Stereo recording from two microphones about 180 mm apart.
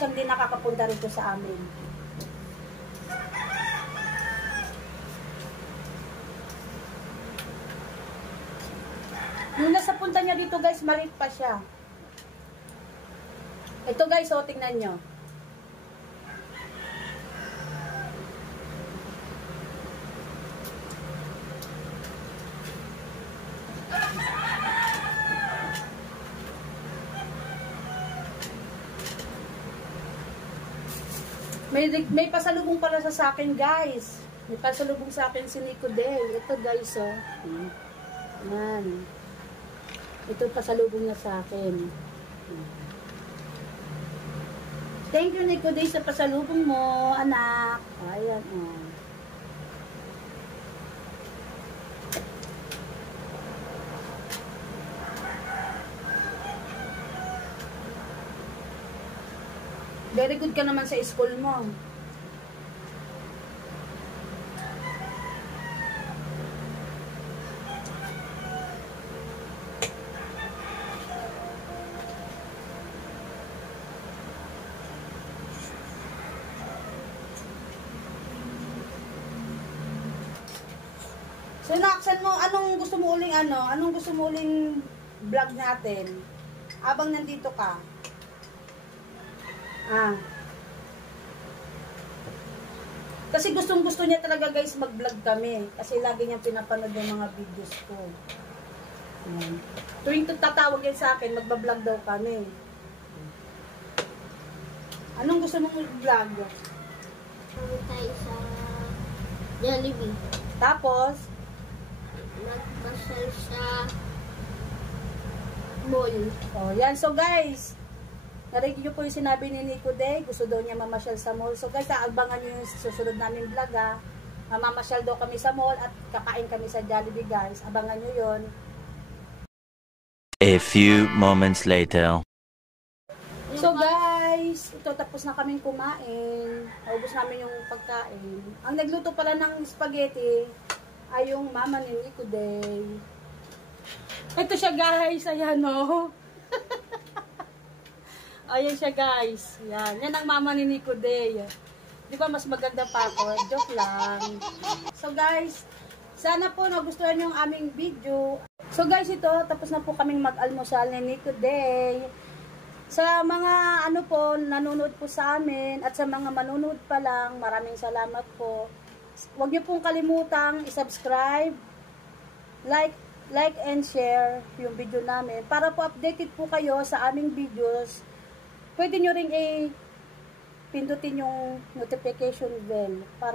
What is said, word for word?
Hindi nakakapunta rito sa amin. Nung nasa punta niya dito guys, maliit pa siya. Ito guys, o, tingnan nyo. May, may pasalubong para sa akin guys. May pasalubong sa akin si Nico Day. Ito guys, oh. Yan. Ito pasalubong niya sa akin. Thank you Nico Day sa pasalubong mo, anak. Ayan, oh. Very good ka naman sa school mo. So, naksan mo, anong gusto mo uling ano? Anong gusto mo uling vlog natin? Abang nandito ka. Ah. Kasi gustong gusto niya talaga guys mag-vlog kami. Kasi lagi niyang pinapanood yung mga videos ko. Ayan. Tuwing tatawag yan sa akin, magbablog daw kami. Anong gusto mong vlog? Kami tayo sa Jollibee. Tapos? Magpasal sa mall. Oh, yan. So guys, narinig nyo po yung sinabi ni Nico Day. Gusto daw niya mamasyal sa mall. So guys, abangan nyo yung susunod namin vlog ha. Mamamasyal daw kami sa mall at kakain kami sa Jollibee guys. Abangan nyo yun. A few moments later. So guys, ito tapos na kaming kumain. Naubos namin yung pagkain. Ang nagluto pala ng spaghetti ay yung mama ni Nico Day. Ito siya guys. Ayan o. Ayan siya guys. Yan. Yan ang mama ni Nico Day. Di ba mas maganda pa ako? Joke lang. So guys, sana po nagustuhan yung aming video. So guys, ito, tapos na po kaming mag-almusal ni Nico Day. Sa mga ano po, nanonood po sa amin at sa mga manonood pa lang, maraming salamat po. Huwag niyo pong kalimutang i-subscribe, like, like and share yung video namin. Para po updated po kayo sa aming videos, pwede nyo ring i-pindutin yung notification bell para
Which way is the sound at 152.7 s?
Centre (ahead or behind).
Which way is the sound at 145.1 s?
10° right (ahead or behind).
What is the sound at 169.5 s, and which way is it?
A woman's voice, 15° right (ahead or behind).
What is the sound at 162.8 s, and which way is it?
A woman's voice, 15° right (ahead or behind).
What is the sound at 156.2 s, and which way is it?
A woman's voice, 20° right (ahead or behind).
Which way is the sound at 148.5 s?
25° right (ahead or behind).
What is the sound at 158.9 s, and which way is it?
A woman's voice, 15° right (ahead or behind).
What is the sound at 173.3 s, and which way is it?
A woman's voice, 15° right (ahead or behind).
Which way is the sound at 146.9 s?
5° right (ahead or behind).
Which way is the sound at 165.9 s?
15° right (ahead or behind).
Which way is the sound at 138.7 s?
20° right (ahead or behind).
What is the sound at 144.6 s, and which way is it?
Speech, 5° left (ahead or behind).